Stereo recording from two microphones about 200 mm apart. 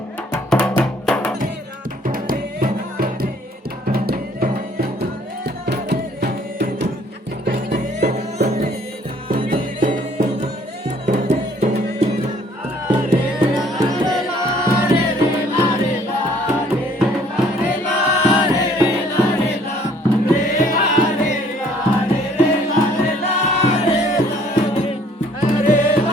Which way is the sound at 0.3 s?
5° left (ahead or behind).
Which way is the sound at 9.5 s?
40° right (ahead or behind).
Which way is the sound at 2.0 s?
45° right (ahead or behind).